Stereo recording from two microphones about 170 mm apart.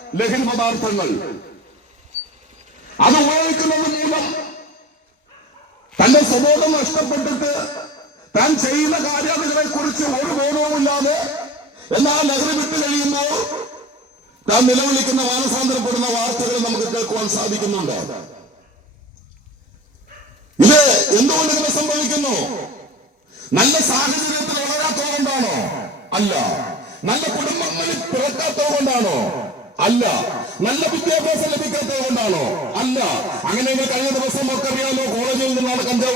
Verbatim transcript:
ലഹരി പദാർത്ഥങ്ങൾ അത് ഉപയോഗിക്കുന്നത് മൂലം തന്റെ സ്വബോധം നഷ്ടപ്പെട്ടിട്ട് താൻ ചെയ്യുന്ന കാര്യങ്ങളെ കുറിച്ച് ഒരു ബോധവുമില്ലാതെ എന്നാൽ ലഹരി വിട്ട് കഴിയുമ്പോൾ താൻ നിലവിളിക്കുന്ന മാനസാന്തരപ്പെടുന്ന വാർത്തകൾ നമുക്ക് കേൾക്കുവാൻ സാധിക്കുന്നുണ്ട്. ഇത് എന്തുകൊണ്ട് ഇങ്ങനെ സംഭവിക്കുന്നു? നല്ല സാഹചര്യത്തിൽ വളരാത്തത് കൊണ്ടാണോ? അല്ല. നല്ല കുടുംബങ്ങളിൽ പിറക്കാത്തത് കൊണ്ടാണോ? അല്ല. നല്ല വിദ്യാഭ്യാസം ലഭിക്കാത്തത് കൊണ്ടാണോ? അല്ല. അങ്ങനെ കഴിഞ്ഞ ദിവസം ഒക്കെ അറിയാമല്ലോ, കോളേജിൽ നിന്നാണ് കഞ്ചാവ്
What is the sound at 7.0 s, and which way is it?
Speech, 25° left (ahead or behind).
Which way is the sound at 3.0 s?
60° left (ahead or behind).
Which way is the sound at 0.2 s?
70° left (ahead or behind).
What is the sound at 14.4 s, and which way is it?
A man's voice, 40° right (ahead or behind).